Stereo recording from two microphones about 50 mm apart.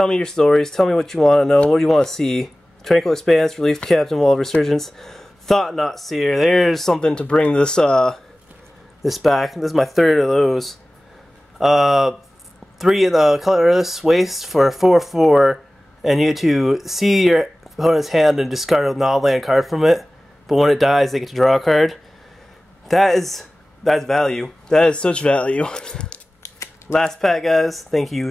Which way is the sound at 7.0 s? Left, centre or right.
Centre.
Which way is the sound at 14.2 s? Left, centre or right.
Centre.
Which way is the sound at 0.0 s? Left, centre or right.
Centre.